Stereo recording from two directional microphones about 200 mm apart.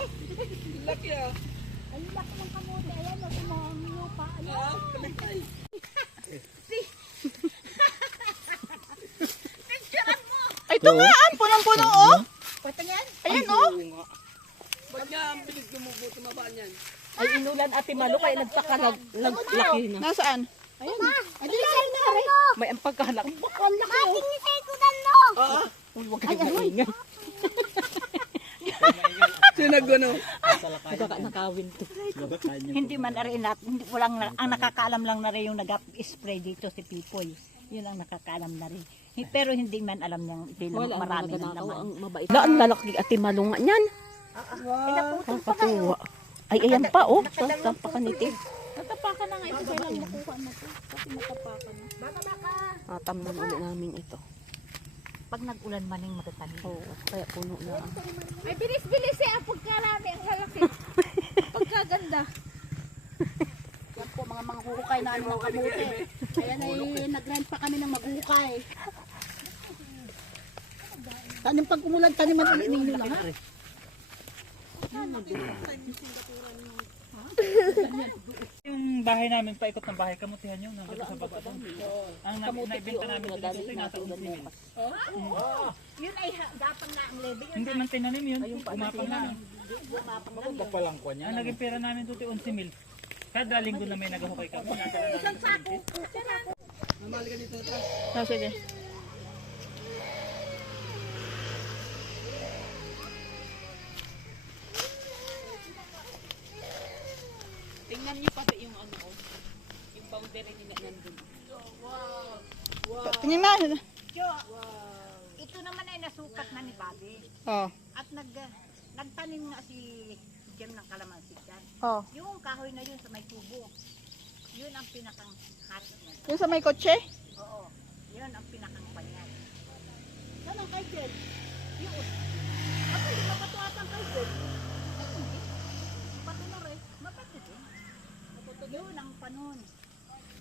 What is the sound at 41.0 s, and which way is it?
Speech, centre (ahead or behind).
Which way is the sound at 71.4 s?
55° right (ahead or behind).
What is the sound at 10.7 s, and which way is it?
Speech, 5° left (ahead or behind).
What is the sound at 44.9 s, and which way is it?
Speech, 15° right (ahead or behind).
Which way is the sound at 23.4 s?
40° right (ahead or behind).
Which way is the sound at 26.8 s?
35° left (ahead or behind).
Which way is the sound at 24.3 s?
5° left (ahead or behind).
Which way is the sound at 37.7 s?
45° left (ahead or behind).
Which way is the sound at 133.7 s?
15° right (ahead or behind).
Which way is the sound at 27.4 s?
25° left (ahead or behind).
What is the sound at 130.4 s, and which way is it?
Speech, 35° right (ahead or behind).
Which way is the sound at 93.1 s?
55° left (ahead or behind).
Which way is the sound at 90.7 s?
45° left (ahead or behind).